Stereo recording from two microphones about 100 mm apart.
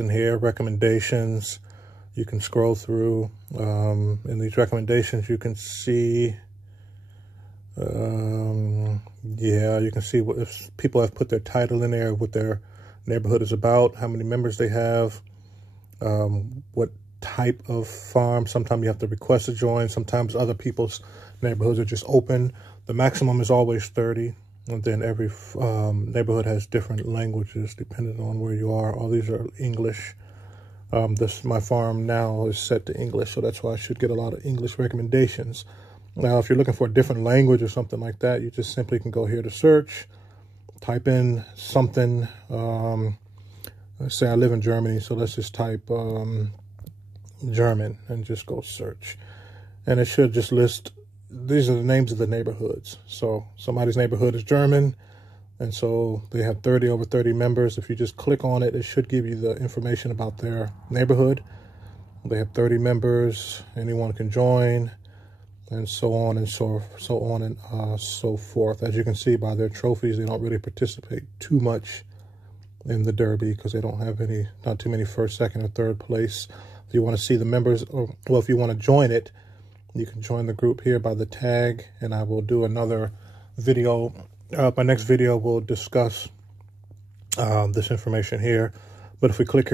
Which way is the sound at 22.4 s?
25° right (ahead or behind).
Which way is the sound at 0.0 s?
30° right (ahead or behind).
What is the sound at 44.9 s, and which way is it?
Speech, 35° right (ahead or behind).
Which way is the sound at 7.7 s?
30° right (ahead or behind).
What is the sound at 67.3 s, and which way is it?
Speech, 30° right (ahead or behind).